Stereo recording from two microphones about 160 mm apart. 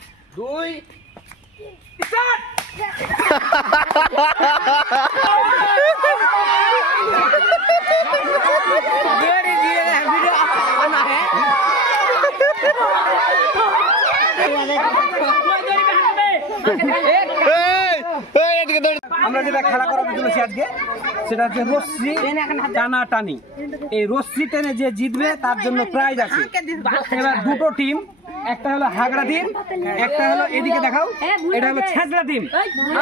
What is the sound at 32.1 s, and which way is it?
Speech, 65° right (ahead or behind).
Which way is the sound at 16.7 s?
10° left (ahead or behind).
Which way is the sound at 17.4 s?
25° left (ahead or behind).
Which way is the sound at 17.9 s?
45° left (ahead or behind).